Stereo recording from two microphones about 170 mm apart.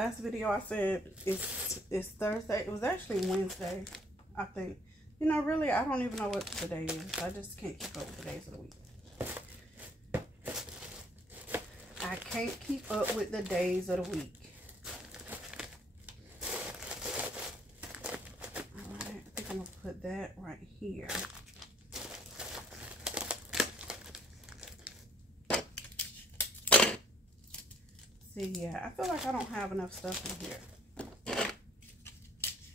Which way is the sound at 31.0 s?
5° left (ahead or behind).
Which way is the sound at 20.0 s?
Centre (ahead or behind).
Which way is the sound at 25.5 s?
5° left (ahead or behind).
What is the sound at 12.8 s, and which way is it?
Speech, 5° right (ahead or behind).